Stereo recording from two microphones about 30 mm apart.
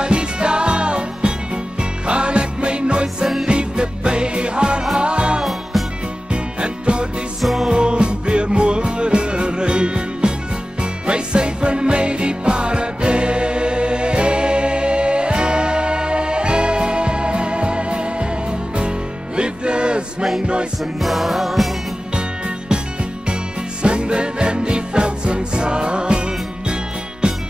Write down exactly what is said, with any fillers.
Kan ek my nooit se liefde by haar haal en tot die son weer môre reis, wys sy vir my die paradijs. Liefde is my nooit se naam, sing dit in die veld sing saam.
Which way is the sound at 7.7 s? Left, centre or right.
Right.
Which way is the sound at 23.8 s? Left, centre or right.
Right.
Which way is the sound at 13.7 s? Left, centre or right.
Right.